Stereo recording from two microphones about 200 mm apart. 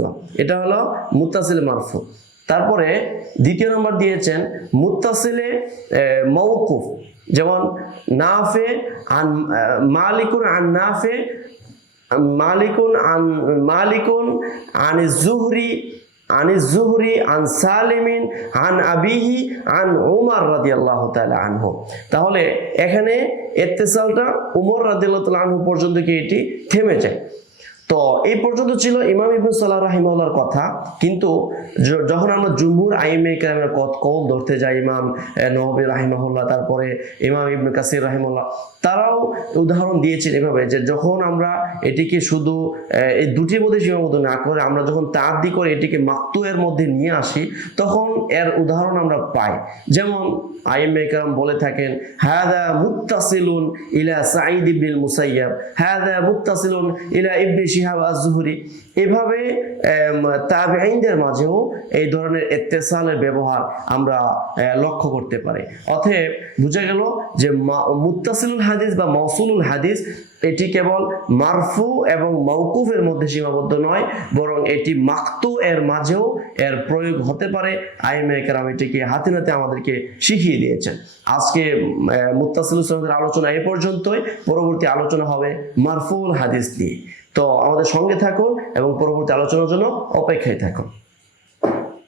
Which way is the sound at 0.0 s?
60° right (ahead or behind).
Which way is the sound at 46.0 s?
60° right (ahead or behind).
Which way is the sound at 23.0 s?
60° right (ahead or behind).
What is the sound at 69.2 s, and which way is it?
Speech, 60° right (ahead or behind).